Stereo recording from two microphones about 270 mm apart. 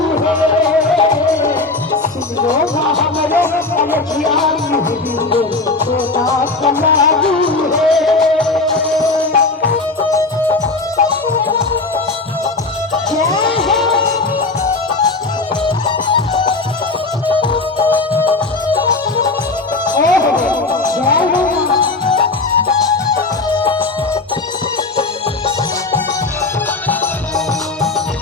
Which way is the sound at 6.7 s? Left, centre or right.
Left.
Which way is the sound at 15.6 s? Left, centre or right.
Centre.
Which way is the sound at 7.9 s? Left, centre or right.
Centre.